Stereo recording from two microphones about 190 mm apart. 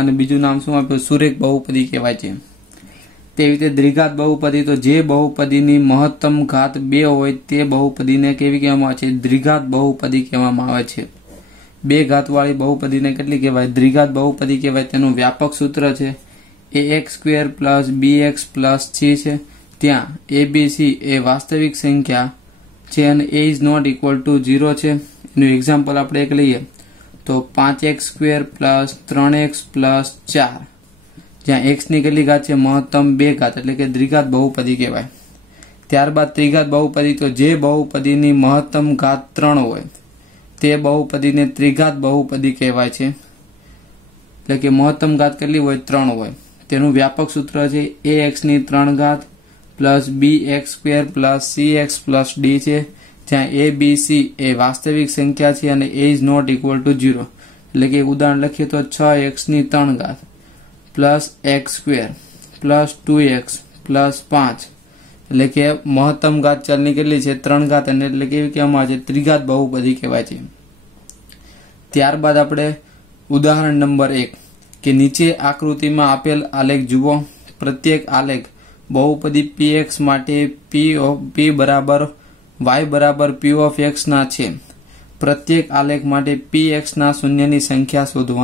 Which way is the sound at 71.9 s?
40° left (ahead or behind).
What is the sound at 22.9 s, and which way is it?
Speech, 50° left (ahead or behind).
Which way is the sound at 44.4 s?
45° left (ahead or behind).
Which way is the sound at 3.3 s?
55° left (ahead or behind).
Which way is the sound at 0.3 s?
55° left (ahead or behind).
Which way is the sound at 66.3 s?
35° left (ahead or behind).